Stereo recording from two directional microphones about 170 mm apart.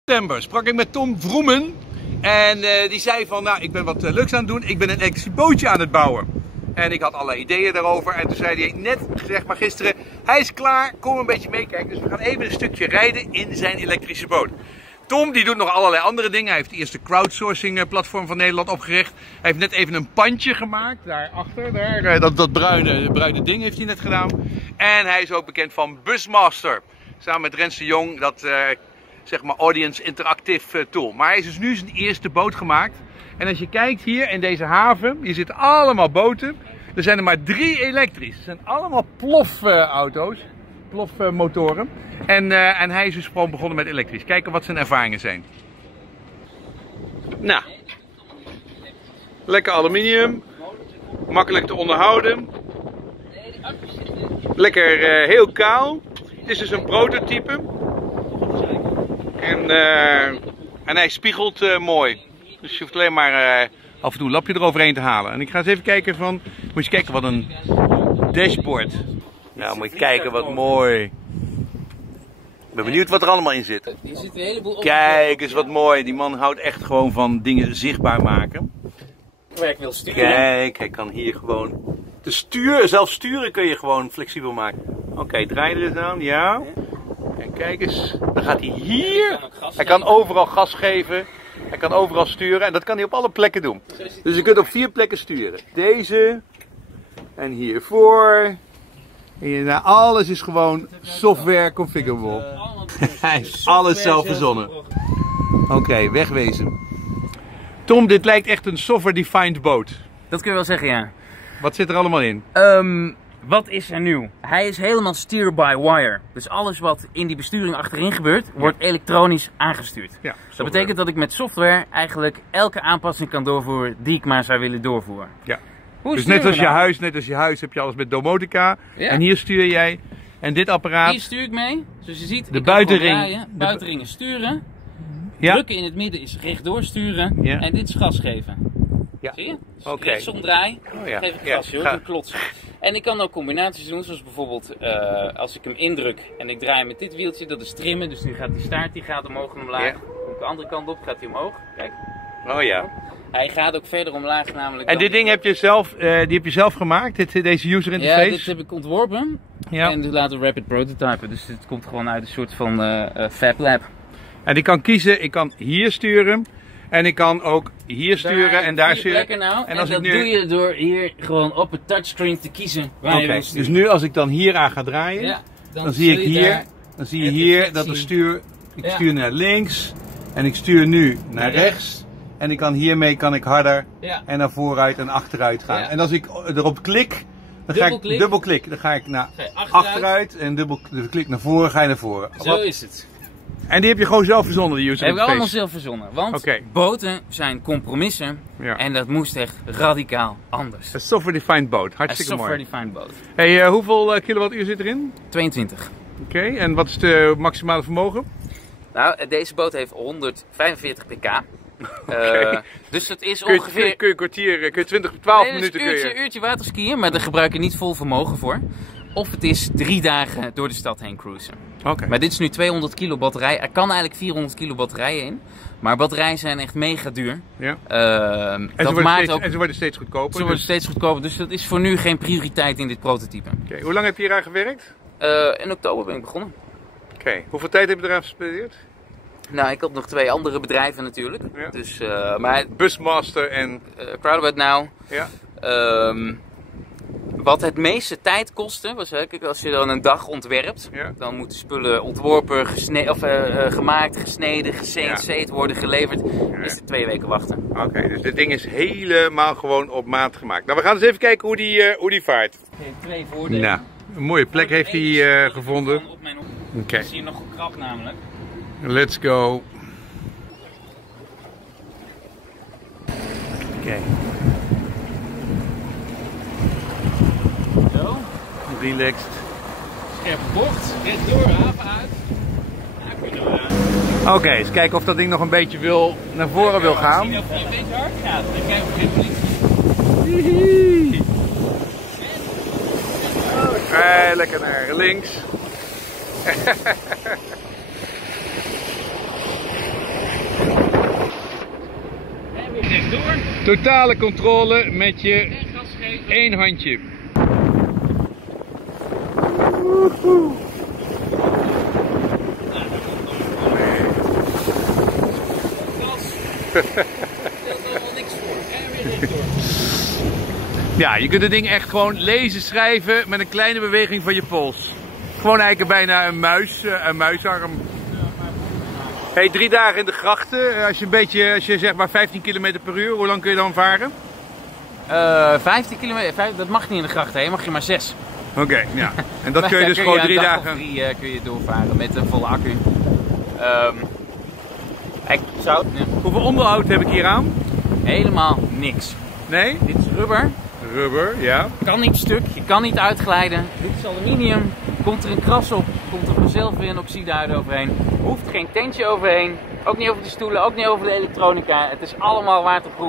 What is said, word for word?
september sprak ik met Tom Vroemen en uh, die zei van, nou, ik ben wat uh, leuks aan het doen, ik ben een elektrisch bootje aan het bouwen. En ik had allerlei ideeën daarover en toen zei hij net, zeg maar gisteren, hij is klaar, kom een beetje meekijken. Dus we gaan even een stukje rijden in zijn elektrische boot. Tom die doet nog allerlei andere dingen. Hij heeft de eerste crowdsourcing platform van Nederland opgericht. Hij heeft net even een pandje gemaakt, daarachter, daar, dat, dat bruine, bruine ding heeft hij net gedaan. En hij is ook bekend van Busmaster, samen met Rens de Jong, dat uh, zeg maar audience interactive tool. Maar hij is dus nu zijn eerste boot gemaakt. En als je kijkt hier in deze haven, hier zitten allemaal boten. Er zijn er maar drie elektrisch. Het zijn allemaal plofauto's, plofmotoren. En, uh, en hij is dus gewoon begonnen met elektrisch. Kijken wat zijn ervaringen zijn. Nou, lekker aluminium, makkelijk te onderhouden. Lekker uh, heel kaal. Het is dus een prototype. En, uh, en hij spiegelt uh, mooi. Dus je hoeft alleen maar uh, af en toe een lapje eroverheen te halen. En ik ga eens even kijken van, moet je kijken wat een dashboard. Nou, moet je kijken wat mooi. Ik ben benieuwd wat er allemaal in zit. Kijk eens wat mooi. Die man houdt echt gewoon van dingen zichtbaar maken. Ik wil sturen. Kijk, hij kan hier gewoon de stuur, zelf sturen kun je gewoon flexibel maken. Oké, okay, draai er eens aan, ja. En kijk eens, dan gaat hij hier. Hij kan overal gas geven. Hij kan overal sturen en dat kan hij op alle plekken doen. Dus je kunt op vier plekken sturen. Deze en hiervoor. En nou, alles is gewoon software configurable. Hij heeft alles zelf verzonnen. Oké, okay, wegwezen. Tom, dit lijkt echt een software-defined boot. Dat kun je wel zeggen, ja. Wat zit er allemaal in? Um, wat is er nieuw? Hij is helemaal steer-by-wire. Dus alles wat in die besturing achterin gebeurt, wordt elektronisch aangestuurd. Ja, dat betekent dat ik met software eigenlijk elke aanpassing kan doorvoeren die ik maar zou willen doorvoeren. Ja. Hoe dus net als je nou? huis, net als je huis heb je alles met domotica. Ja. En hier stuur jij. En dit apparaat. Hier stuur ik mee. Zoals je ziet, de buitenring. Draaien, buitenringen sturen. Ja. Drukken in het midden is rechtdoor sturen. Ja. En dit is gas geven. Ja. Zie je? Dus okay. Rechtsom draai. Oh, ja. Geef ik gas, ja. Heel klotsen. En ik kan ook combinaties doen, zoals bijvoorbeeld uh, als ik hem indruk en ik draai met dit wieltje, dat is trimmen. Dus nu gaat die staart die gaat omhoog en omlaag. Ja. Op de andere kant op gaat hij omhoog. Kijk. Oh ja. Hij gaat ook verder omlaag namelijk. En dit ding heb je zelf, uh, die heb je zelf gemaakt, dit, deze user interface? Ja, dit heb ik ontworpen. Ja. En dit laten we rapid prototypen. Dus dit komt gewoon uit een soort van uh, uh, Fab Lab. En ik kan kiezen, ik kan hier sturen. En ik kan ook hier sturen daar, en daar sturen. Nou. En, als en dat ik nu... doe je door hier gewoon op het touchscreen te kiezen waar okay, je wil sturen. Dus nu als ik dan hier aan ga draaien, ja, dan, dan zie ik hier, dan zie je hier dat ik stuur, ik ja. stuur naar links en ik stuur nu naar ja. rechts. En ik kan hiermee kan ik harder ja. en naar vooruit en achteruit gaan. Ja. En als ik erop klik, dan ga ik dubbelklik. Dan ga ik naar achteruit. achteruit en dubbelklik naar voren, ga je naar voren. Zo Wat? is het. En die heb je gewoon zelf verzonnen, die user interface? Heb ik allemaal zelf verzonnen. Want okay. boten zijn compromissen ja. en dat moest echt radicaal anders. Een software-defined boat, hartstikke mooi. Een software-defined boat. Hey, uh, hoeveel uh, kilowattuur zit erin? tweeëntwintig. Oké, okay. En wat is de maximale vermogen? Nou, deze boot heeft honderdvijfenveertig pk. Okay. Uh, dus het is kun je, ongeveer... Kun je kwartier, kun je twintig, twaalf nee, minuten... Een uurtje, kun je... uurtje waterskiën, maar daar gebruik je niet vol vermogen voor. Of het is drie dagen door de stad heen cruisen. Okay. Maar dit is nu tweehonderd kilo batterij. Er kan eigenlijk vierhonderd kilo batterijen in. Maar batterijen zijn echt mega duur. Ja. Uh, en, dat ze maakt steeds, ook... en ze worden steeds goedkoper. Ze dus... worden steeds goedkoper, dus dat is voor nu geen prioriteit in dit prototype. Okay. Hoe lang heb je hier aan gewerkt? Uh, in oktober ben ik begonnen. Oké. Okay. Hoeveel tijd heb je eraan gespendeerd? Nou, ik had nog twee andere bedrijven natuurlijk. Ja. Dus, uh, maar... Busmaster en... Uh, Crowdabout Now. Ja. Um, Wat het meeste tijd kostte, was eigenlijk als je dan een dag ontwerpt, ja. dan moeten spullen ontworpen, gesne of, uh, gemaakt, gesneden, gezeend ja. worden, geleverd. Ja. Is het twee weken wachten. Oké, okay, dus dit ding is helemaal gewoon op maat gemaakt. Nou, we gaan eens even kijken hoe die, uh, hoe die vaart. Oké, okay, twee voordelen. Nou, een mooie plek heeft hij uh, gevonden. Oké. Okay. Ik zie je nog gekrapt namelijk. Let's go. Oké. Okay. Relaxed. Scherpe bocht, rechtdoor, haven uit. Oké, okay, eens kijken of dat ding nog een beetje wil, naar voren ja, wil gaan. Misschien of het een beetje hard gaat, dan krijg je geen politie. Hey, lekker naar links. En weer rechtdoor. Totale controle met je één handje. Woehoe. Ja, je kunt het ding echt gewoon lezen, schrijven met een kleine beweging van je pols. Gewoon eigenlijk bijna een muis, een muisarm. Hey, drie dagen in de grachten. Als je een beetje, als je zeg maar vijftien kilometer per uur, hoe lang kun je dan varen? Uh, vijftien kilometer, dat mag niet in de grachten heen, mag je maar zes. Oké, okay, ja. En dat kun je dus kun je gewoon drie dagen... drie uh, kun je doorvaren met een volle accu. Um, ik zou... Ja. Hoeveel onderhoud heb ik hier aan? Helemaal niks. Nee? Dit is rubber. Rubber, ja. Je kan niet stuk, je kan niet uitglijden. Dit is aluminium. Komt er een kras op, komt er vanzelf weer een oxide overheen. Hoeft geen tentje overheen. Ook niet over de stoelen, ook niet over de elektronica. Het is allemaal waterproof.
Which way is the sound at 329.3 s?
10° right (ahead or behind).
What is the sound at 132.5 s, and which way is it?
Speech, centre (ahead or behind).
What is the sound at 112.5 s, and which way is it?
Speech, 15° left (ahead or behind).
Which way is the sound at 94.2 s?
25° right (ahead or behind).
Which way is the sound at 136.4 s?
35° left (ahead or behind).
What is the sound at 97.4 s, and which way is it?
Speech, 20° right (ahead or behind).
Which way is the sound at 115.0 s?
20° left (ahead or behind).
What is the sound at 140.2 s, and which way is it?
Speech, 30° left (ahead or behind).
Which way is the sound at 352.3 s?
15° left (ahead or behind).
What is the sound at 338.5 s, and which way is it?
Speech, 10° right (ahead or behind).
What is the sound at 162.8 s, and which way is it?
Speech, 35° left (ahead or behind).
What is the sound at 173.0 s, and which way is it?
A man's voice, 40° right (ahead or behind).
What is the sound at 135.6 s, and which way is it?
Speech, 30° left (ahead or behind).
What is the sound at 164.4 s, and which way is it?
Speech, centre (ahead or behind).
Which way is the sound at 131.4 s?
30° left (ahead or behind).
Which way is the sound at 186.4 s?
15° right (ahead or behind).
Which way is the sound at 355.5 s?
15° right (ahead or behind).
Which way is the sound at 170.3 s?
45° right (ahead or behind).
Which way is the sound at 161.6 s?
5° left (ahead or behind).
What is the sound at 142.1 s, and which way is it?
Speech, 30° left (ahead or behind).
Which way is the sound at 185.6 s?
30° right (ahead or behind).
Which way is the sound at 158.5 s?
30° left (ahead or behind).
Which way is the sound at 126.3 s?
10° left (ahead or behind).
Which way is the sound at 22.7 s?
30° left (ahead or behind).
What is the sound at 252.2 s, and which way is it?
Speech, centre (ahead or behind).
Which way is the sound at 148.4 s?
5° left (ahead or behind).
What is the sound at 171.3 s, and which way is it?
Speech, 30° right (ahead or behind).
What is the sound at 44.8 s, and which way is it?
Speech, 5° left (ahead or behind).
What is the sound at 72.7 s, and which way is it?
Speech, 15° right (ahead or behind).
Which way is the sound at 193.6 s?
15° right (ahead or behind).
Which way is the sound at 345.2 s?
10° right (ahead or behind).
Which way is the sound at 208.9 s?
15° left (ahead or behind).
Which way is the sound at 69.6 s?
10° right (ahead or behind).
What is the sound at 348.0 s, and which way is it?
Speech, centre (ahead or behind).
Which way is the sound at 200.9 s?
15° right (ahead or behind).